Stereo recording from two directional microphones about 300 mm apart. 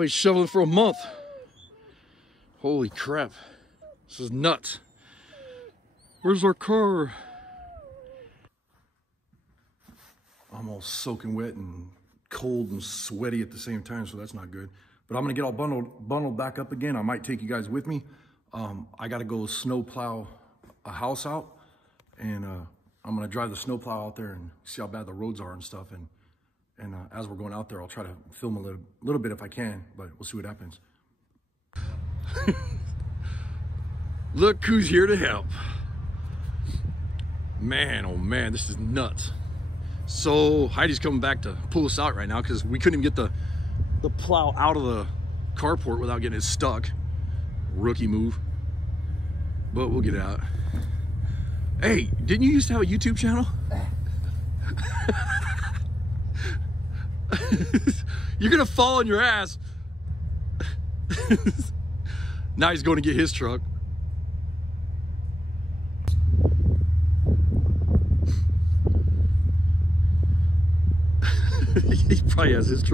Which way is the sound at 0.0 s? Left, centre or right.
Centre.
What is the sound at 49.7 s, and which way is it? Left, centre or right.
A man's voice, centre.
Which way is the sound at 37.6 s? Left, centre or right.
Centre.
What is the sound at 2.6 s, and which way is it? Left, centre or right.
Speech, centre.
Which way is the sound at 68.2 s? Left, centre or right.
Centre.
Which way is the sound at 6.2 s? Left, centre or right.
Centre.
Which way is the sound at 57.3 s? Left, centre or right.
Centre.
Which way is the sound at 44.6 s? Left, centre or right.
Centre.